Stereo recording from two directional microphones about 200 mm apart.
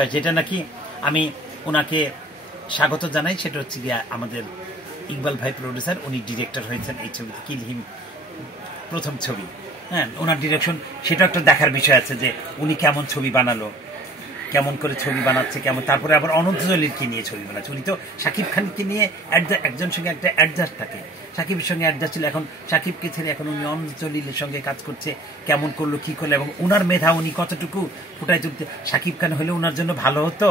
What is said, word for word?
যেটা নাকি আমি ওনাকে স্বাগত জানাই সেটা হচ্ছে গিয়ে আমাদের ইকবাল ভাই প্রোডিউসার, উনি ডিরেক্টর হয়েছেন এই ছবিতে, কিল হিম প্রথম ছবি। হ্যাঁ, ওনার ডিরেকশন সেটা একটা দেখার বিষয় আছে যে উনি কেমন ছবি বানালো, কেমন করে ছবি বানাচ্ছে, কেমন তারপরে আবার অনন্ত জলিলকে নিয়ে ছবি বানাচ্ছে। উনি তো শাকিব খানকে নিয়ে একজনের সঙ্গে একটা অ্যাডজাস্ট থাকে, শাকিবের সঙ্গে অ্যাডজাস্ট ছিল, এখন শাকিবকে ছেড়ে এখন উনি অনন্ত জলিলের সঙ্গে কাজ করছে, কেমন করলো কী করলো এবং ওনার মেধা উনি কতটুকু ফুটাই তুলতে, শাকিব খান হলে ওনার জন্য ভালো হতো।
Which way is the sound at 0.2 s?
5° left (ahead or behind).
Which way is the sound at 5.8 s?
25° left (ahead or behind).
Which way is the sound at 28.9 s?
15° left (ahead or behind).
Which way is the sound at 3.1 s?
5° left (ahead or behind).